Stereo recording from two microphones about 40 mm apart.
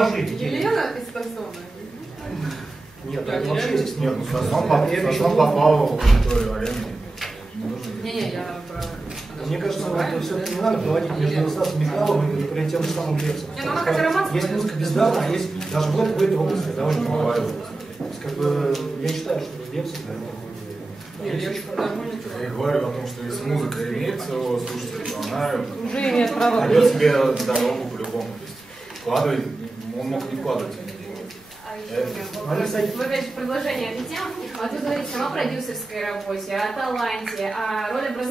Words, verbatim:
Елена из Сосона? Нет, это вообще здесь нет. Ну, Сосон попал в аудиторию Алены. Не-не, я про... Мне кажется, это все-таки не надо проводить между Стасом Михайловым и при тем же самым лекциям. Есть музыка без дата, а есть даже в этой области довольно малая область. Как бы, я считаю, что лекция, я говорю о том, что если музыка имеет своего слушателя, то она уже имеет право дает себе дорогу по-любому. Вкладывает, он мог не вкладывать. Вы опять же продолжение этой темы, а тут говорите сама о продюсерской работе, о таланте, о роли образования.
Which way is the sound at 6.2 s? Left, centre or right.
Centre.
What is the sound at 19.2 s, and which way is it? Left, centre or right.
Speech, centre.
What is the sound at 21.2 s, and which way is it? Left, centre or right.
Speech, centre.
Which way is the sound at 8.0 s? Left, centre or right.
Centre.